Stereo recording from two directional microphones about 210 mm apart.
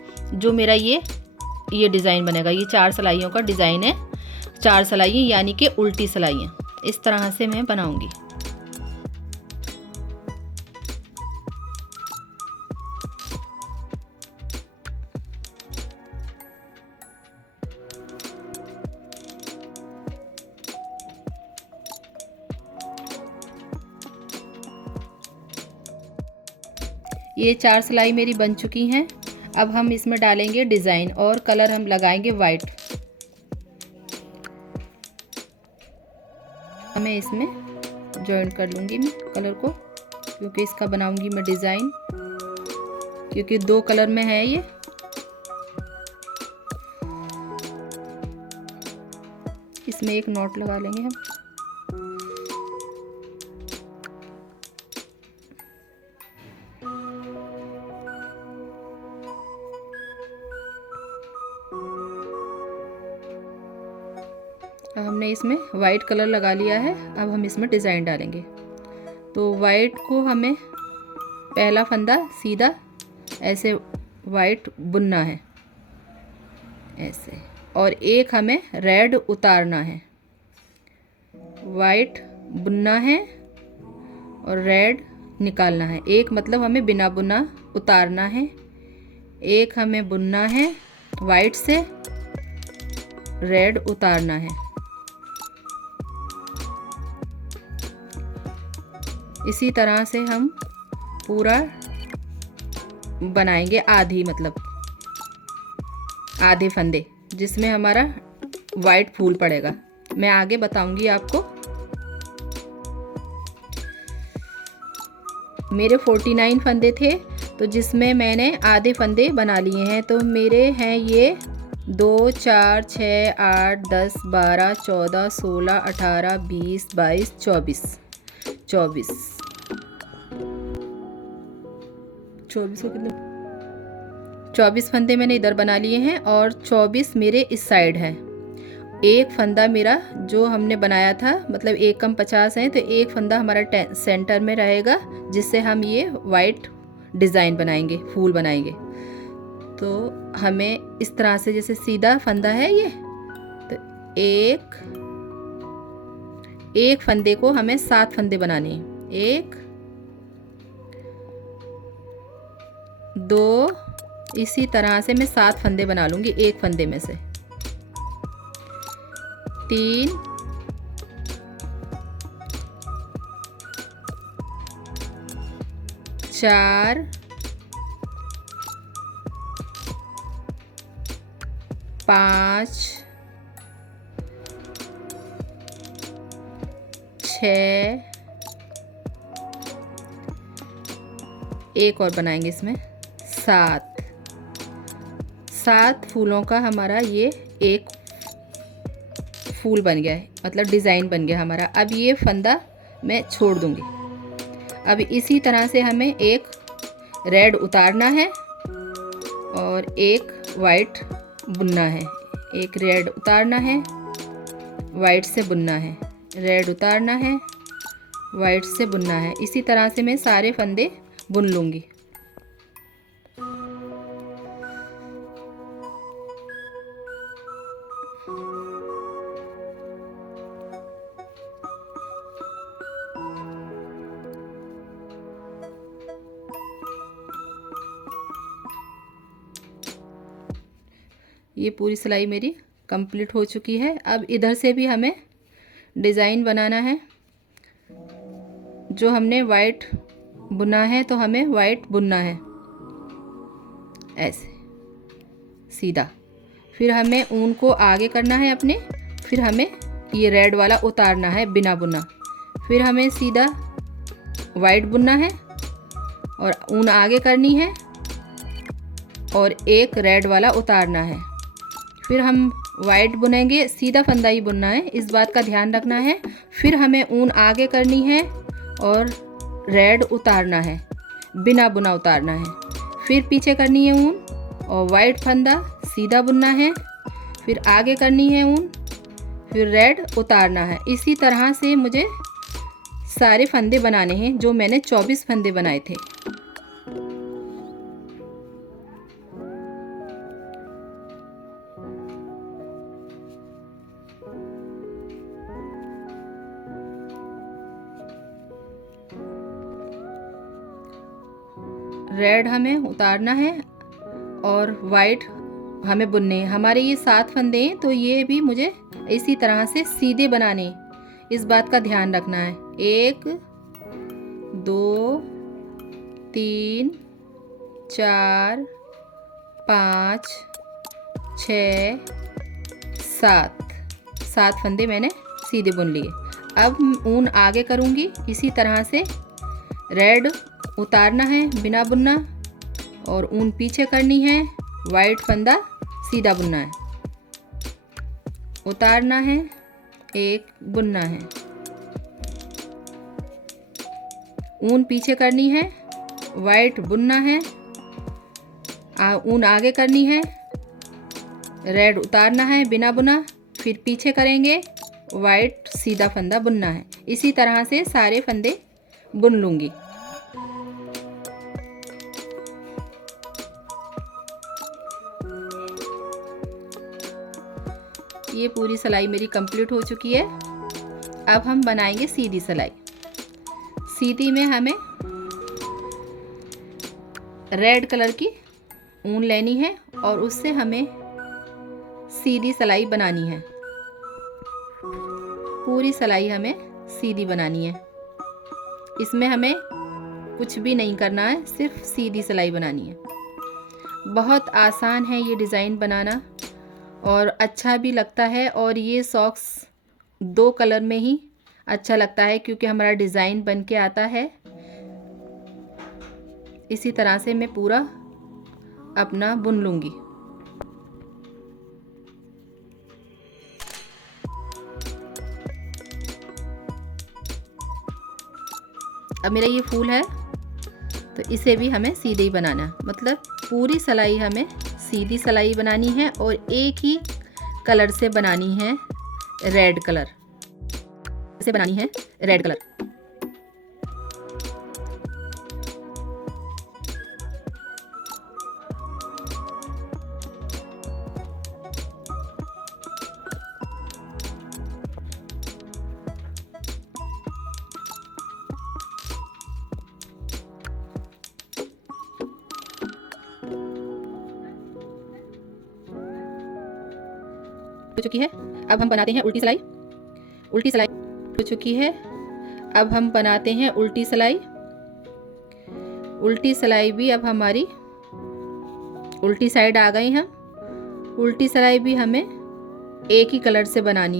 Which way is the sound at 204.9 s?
45° right (ahead or behind).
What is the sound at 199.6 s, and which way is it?
Speech, 50° right (ahead or behind).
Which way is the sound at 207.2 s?
45° right (ahead or behind).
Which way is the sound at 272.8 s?
50° right (ahead or behind).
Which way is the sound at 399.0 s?
55° right (ahead or behind).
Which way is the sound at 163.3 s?
55° right (ahead or behind).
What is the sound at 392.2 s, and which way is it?
A woman's voice, 50° right (ahead or behind).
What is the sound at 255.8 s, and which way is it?
Speech, 50° right (ahead or behind).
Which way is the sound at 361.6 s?
50° right (ahead or behind).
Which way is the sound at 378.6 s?
55° right (ahead or behind).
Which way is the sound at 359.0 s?
50° right (ahead or behind).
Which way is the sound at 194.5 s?
Centre (ahead or behind).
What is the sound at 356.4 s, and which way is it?
A woman's voice, 50° right (ahead or behind).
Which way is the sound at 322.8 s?
50° right (ahead or behind).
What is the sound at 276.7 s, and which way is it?
Speech, 50° right (ahead or behind).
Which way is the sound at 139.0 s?
55° right (ahead or behind).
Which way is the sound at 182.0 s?
50° right (ahead or behind).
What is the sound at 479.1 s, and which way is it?
Speech, 55° right (ahead or behind).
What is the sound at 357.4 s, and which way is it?
Music, centre (ahead or behind).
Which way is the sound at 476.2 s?
50° right (ahead or behind).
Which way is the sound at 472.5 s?
45° right (ahead or behind).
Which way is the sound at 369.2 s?
50° right (ahead or behind).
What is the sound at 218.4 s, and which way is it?
Speech, 50° right (ahead or behind).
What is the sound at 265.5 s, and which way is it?
Music, centre (ahead or behind).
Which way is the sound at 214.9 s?
50° right (ahead or behind).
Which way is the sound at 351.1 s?
Centre (ahead or behind).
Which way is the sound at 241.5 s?
50° right (ahead or behind).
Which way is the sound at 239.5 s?
Centre (ahead or behind).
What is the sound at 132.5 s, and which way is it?
A woman's voice, 45° right (ahead or behind).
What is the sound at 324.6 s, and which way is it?
Speech, 50° right (ahead or behind).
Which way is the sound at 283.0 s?
50° right (ahead or behind).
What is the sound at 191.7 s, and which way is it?
Speech, 55° right (ahead or behind).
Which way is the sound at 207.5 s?
45° right (ahead or behind).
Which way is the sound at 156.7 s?
50° right (ahead or behind).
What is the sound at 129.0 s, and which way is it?
Music, centre (ahead or behind).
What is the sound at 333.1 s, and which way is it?
Speech, 50° right (ahead or behind).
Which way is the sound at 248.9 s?
50° right (ahead or behind).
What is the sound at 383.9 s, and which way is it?
A woman's voice, 50° right (ahead or behind).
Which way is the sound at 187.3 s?
50° right (ahead or behind).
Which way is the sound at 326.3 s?
50° right (ahead or behind).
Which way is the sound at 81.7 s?
50° right (ahead or behind).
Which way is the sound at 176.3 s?
50° right (ahead or behind).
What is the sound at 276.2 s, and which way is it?
Music, 50° right (ahead or behind).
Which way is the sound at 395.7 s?
55° right (ahead or behind).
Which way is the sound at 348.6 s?
50° right (ahead or behind).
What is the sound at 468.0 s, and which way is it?
Speech, 45° right (ahead or behind).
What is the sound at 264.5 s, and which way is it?
Speech, 45° right (ahead or behind).